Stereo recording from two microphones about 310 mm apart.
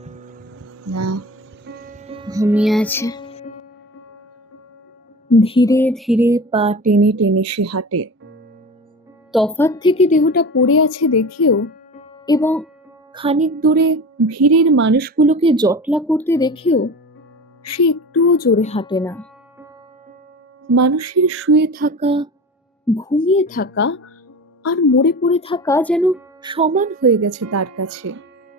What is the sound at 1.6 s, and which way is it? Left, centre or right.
Music, right.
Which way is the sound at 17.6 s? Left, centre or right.
Left.